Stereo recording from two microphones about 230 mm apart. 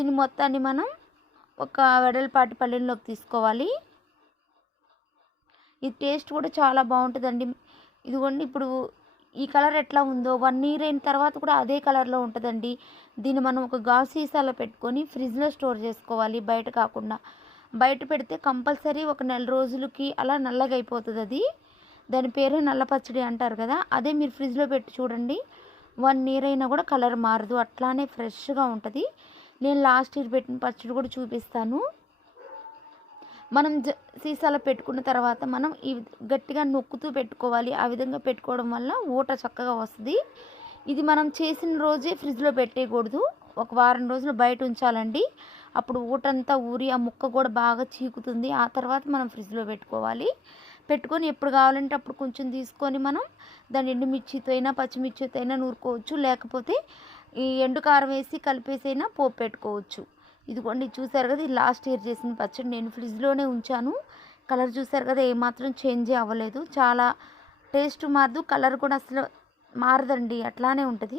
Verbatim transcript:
దీని మొత్తాన్ని మనం ఒక వెడల్పాటి పళ్ళెంలోకి తీసుకోవాలి. ఇది టేస్ట్ కూడా చాలా బాగుంటుందండి. ఇదిగోండి, ఇప్పుడు ఈ కలర్ ఎట్లా ఉందో వన్ ఇయర్ అయిన తర్వాత కూడా అదే కలర్లో ఉంటుందండి. దీన్ని మనం ఒక గాజు సీసాలో పెట్టుకొని ఫ్రిడ్జ్లో స్టోర్ చేసుకోవాలి, బయట కాకుండా. బయట పెడితే కంపల్సరీ ఒక నెల రోజులకి అలా నల్లగా అయిపోతుంది. అది దాని పేరు నల్ల పచ్చడి అంటారు కదా. అదే మీరు ఫ్రిడ్జ్లో పెట్టి చూడండి, వన్ ఇయర్ అయినా కూడా కలర్ మారదు, అట్లానే ఫ్రెష్గా ఉంటుంది. నేను లాస్ట్ ఇయర్ పెట్టిన పచ్చడి కూడా చూపిస్తాను. మనం జ సీసాలో పెట్టుకున్న తర్వాత మనం ఈ గట్టిగా నొక్కుతూ పెట్టుకోవాలి. ఆ విధంగా పెట్టుకోవడం వల్ల ఊట చక్కగా వస్తుంది. ఇది మనం చేసిన రోజే ఫ్రిడ్జ్లో పెట్టేయకూడదు, ఒక వారం రోజులు బయట ఉంచాలండి. అప్పుడు ఊటంతా ఊరి ఆ ముక్క కూడా బాగా చీకుతుంది. ఆ తర్వాత మనం ఫ్రిడ్జ్లో పెట్టుకోవాలి. పెట్టుకొని ఎప్పుడు కావాలంటే అప్పుడు కొంచెం తీసుకొని మనం దాన్ని ఎండుమిర్చితో అయినా పచ్చిమిర్చితో అయినా నూరుకోవచ్చు, లేకపోతే ఈ ఎండు కారం వేసి కలిపేసైనా పోపు పెట్టుకోవచ్చు. ఇదిగోండి, చూసారు కదా, ఇది లాస్ట్ ఇయర్ చేసిన పచ్చడి. నేను ఫ్రిడ్జ్లోనే ఉంచాను. కలర్ చూసారు కదా, ఏమాత్రం చేంజ్ అవ్వలేదు. చాలా టేస్ట్ మారదు, కలర్ కూడా అసలు మారదండి, అట్లానే ఉంటుంది.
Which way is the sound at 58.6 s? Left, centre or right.
Centre.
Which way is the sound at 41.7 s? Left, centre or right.
Centre.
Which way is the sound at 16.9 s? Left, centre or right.
Right.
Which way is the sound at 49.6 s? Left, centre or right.
Centre.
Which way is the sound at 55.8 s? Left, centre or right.
Centre.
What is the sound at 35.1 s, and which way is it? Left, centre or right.
Speech, centre.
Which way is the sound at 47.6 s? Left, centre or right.
Centre.